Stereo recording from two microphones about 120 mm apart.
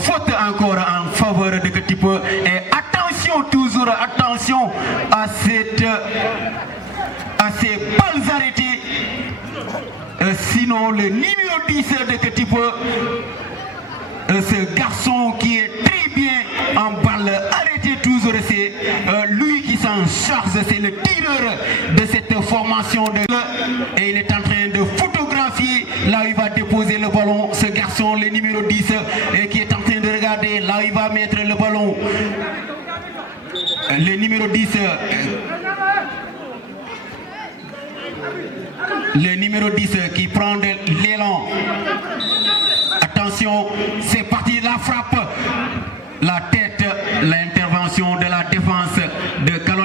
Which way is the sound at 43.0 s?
30° right (ahead or behind).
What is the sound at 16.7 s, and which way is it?
Music, 30° right (ahead or behind).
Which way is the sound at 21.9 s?
40° right (ahead or behind).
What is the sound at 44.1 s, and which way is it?
A man's voice, 30° right (ahead or behind).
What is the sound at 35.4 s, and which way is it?
Chatter, 20° right (ahead or behind).